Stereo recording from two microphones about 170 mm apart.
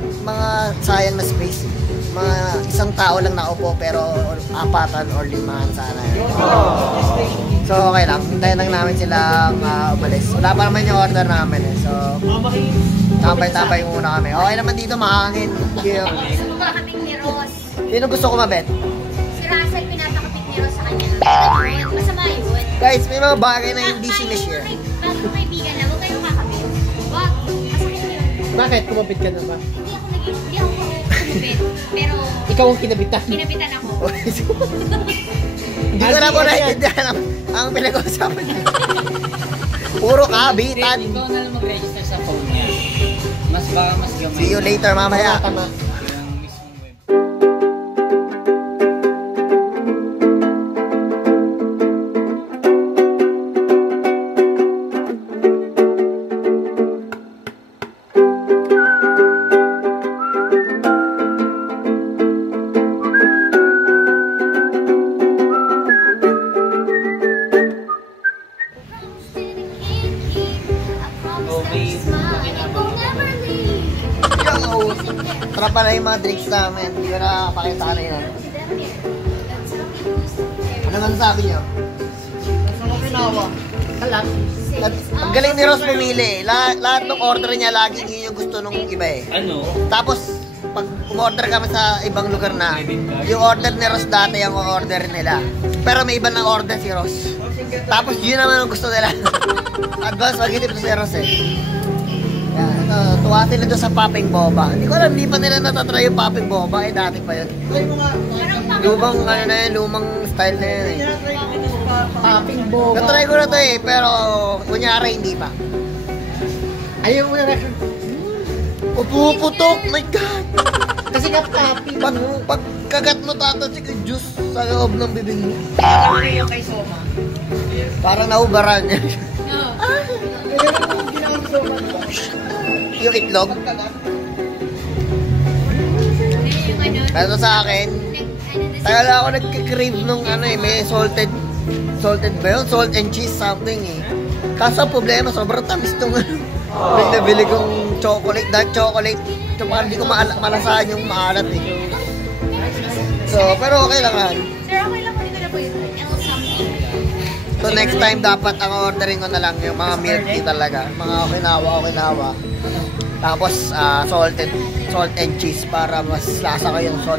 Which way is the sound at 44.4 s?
Centre (ahead or behind).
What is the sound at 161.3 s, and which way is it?
Speech, 25° left (ahead or behind).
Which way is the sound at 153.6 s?
Centre (ahead or behind).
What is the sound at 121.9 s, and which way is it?
Speech, centre (ahead or behind).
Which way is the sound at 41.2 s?
65° right (ahead or behind).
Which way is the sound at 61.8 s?
25° right (ahead or behind).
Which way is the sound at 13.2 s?
Centre (ahead or behind).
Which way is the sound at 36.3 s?
Centre (ahead or behind).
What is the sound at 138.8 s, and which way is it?
Speech, centre (ahead or behind).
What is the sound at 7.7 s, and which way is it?
Speech, 5° left (ahead or behind).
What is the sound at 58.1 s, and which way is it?
Music, 10° right (ahead or behind).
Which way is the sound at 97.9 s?
5° right (ahead or behind).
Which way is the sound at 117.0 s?
65° right (ahead or behind).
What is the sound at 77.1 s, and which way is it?
Speech, 5° left (ahead or behind).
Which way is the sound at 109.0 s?
5° right (ahead or behind).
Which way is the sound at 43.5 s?
55° right (ahead or behind).